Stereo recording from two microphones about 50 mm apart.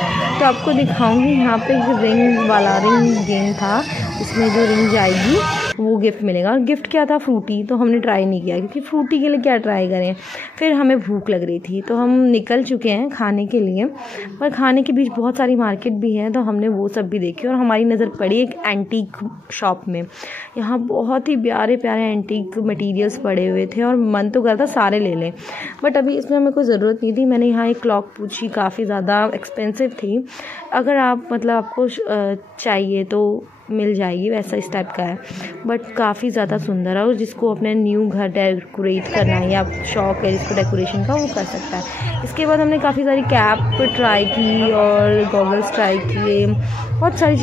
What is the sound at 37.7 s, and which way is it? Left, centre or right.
A woman's voice, left.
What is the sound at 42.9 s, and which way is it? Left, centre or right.
Speech, left.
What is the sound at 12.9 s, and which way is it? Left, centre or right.
A woman's voice, left.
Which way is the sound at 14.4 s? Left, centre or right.
Left.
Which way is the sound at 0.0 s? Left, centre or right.
Centre.